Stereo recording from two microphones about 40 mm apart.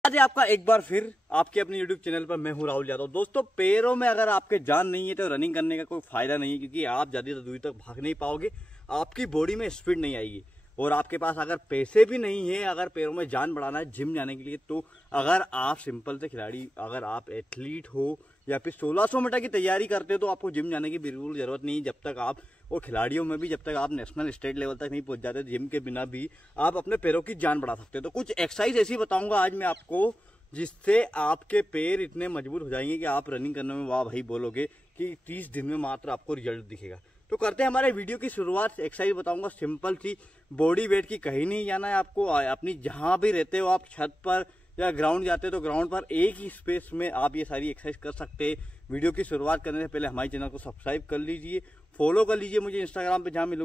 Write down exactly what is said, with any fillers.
आज आपका एक बार फिर आपके अपने यूट्यूब चैनल पर मैं हूं राहुल यादव। दोस्तों, पैरों में अगर आपके जान नहीं है तो रनिंग करने का कोई फायदा नहीं है, क्योंकि आप ज़्यादा दूरी तक भाग नहीं पाओगे, आपकी बॉडी में स्पीड नहीं आएगी। और आपके पास अगर पैसे भी नहीं है, अगर पैरों में जान बढ़ाना है जिम जाने के लिए, तो अगर आप सिंपल से खिलाड़ी, अगर आप एथलीट हो या फिर सोलह सौ मीटर की तैयारी करते हो, तो आपको जिम जाने की बिल्कुल जरूरत नहीं। जब तक आप, और खिलाड़ियों में भी जब तक आप नेशनल स्टेट लेवल तक नहीं पहुंच जाते, जिम के बिना भी आप अपने पैरों की जान बढ़ा सकते हो। तो कुछ एक्सरसाइज ऐसी बताऊंगा आज मैं आपको, जिससे आपके पैर इतने मजबूत हो जाएंगे कि आप रनिंग करने में वाह भाई बोलोगे कि तीस दिन में मात्र आपको रिजल्ट दिखेगा। तो करते हैं हमारे वीडियो की शुरुआत। एक्सरसाइज बताऊंगा सिंपल सी, बॉडी वेट की कहीं नहीं जाना है आपको। अपनी जहां भी रहते हो, आप छत पर या ग्राउंड जाते हो तो ग्राउंड पर एक ही स्पेस में आप ये सारी एक्सरसाइज कर सकते हैं। वीडियो की शुरुआत करने से पहले हमारे चैनल को सब्सक्राइब कर लीजिए, फॉलो कर लीजिए मुझे इंस्टाग्राम पे, जहां मिलूंगा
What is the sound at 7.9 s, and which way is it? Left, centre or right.
A man's voice, left.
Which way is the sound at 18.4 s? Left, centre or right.
Left.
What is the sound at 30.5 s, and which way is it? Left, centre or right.
Speech, left.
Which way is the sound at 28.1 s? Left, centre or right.
Centre.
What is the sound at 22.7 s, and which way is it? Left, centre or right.
Speech, left.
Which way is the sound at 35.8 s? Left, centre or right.
Left.